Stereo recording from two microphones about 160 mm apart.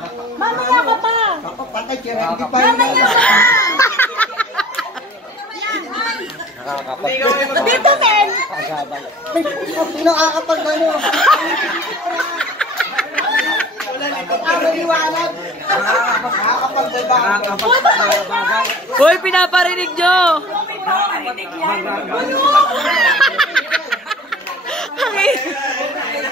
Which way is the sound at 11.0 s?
5° left (ahead or behind).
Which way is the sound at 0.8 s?
35° right (ahead or behind).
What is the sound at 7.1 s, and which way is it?
A man's voice, 15° left (ahead or behind).